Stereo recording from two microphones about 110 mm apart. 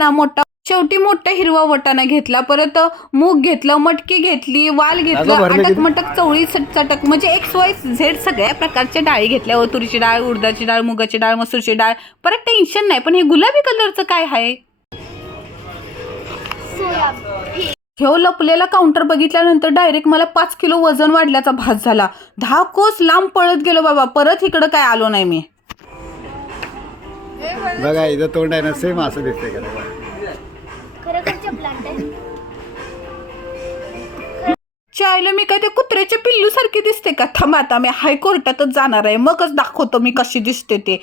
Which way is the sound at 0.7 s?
45° left (ahead or behind).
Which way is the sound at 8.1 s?
10° left (ahead or behind).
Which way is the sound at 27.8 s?
5° right (ahead or behind).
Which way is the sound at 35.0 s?
35° left (ahead or behind).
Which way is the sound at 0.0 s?
30° left (ahead or behind).